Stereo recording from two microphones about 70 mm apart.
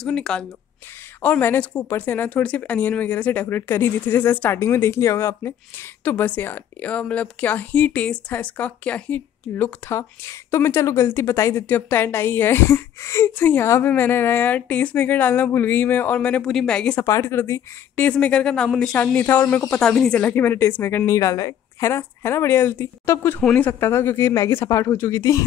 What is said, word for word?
इसको निकाल लो। और मैंने इसको ऊपर से ना थोड़ी सी अनियन वगैरह से डेकोरेट कर ही दी थी, जैसे स्टार्टिंग में देख लिया होगा आपने। तो बस यार मतलब क्या ही टेस्ट था इसका, क्या ही लुक था। तो मैं चलो गलती बता ही देती हूँ, अब तो एंड आई है तो यहाँ पे मैंने ना यार टेस्ट मेकर डालना भूल गई मैं, और मैंने पूरी मैगी सपाट कर दी। टेस्ट मेकर का नामो निशान नहीं था और मेरे को पता भी नहीं चला कि मैंने टेस्ट मेकर नहीं डाला है, है ना है ना बढ़िया गलती। तो अब कुछ हो नहीं सकता था क्योंकि मैगी सपाट हो चुकी थी।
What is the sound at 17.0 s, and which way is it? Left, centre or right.
Speech, left.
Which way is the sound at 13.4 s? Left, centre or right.
Left.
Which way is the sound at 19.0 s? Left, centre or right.
Left.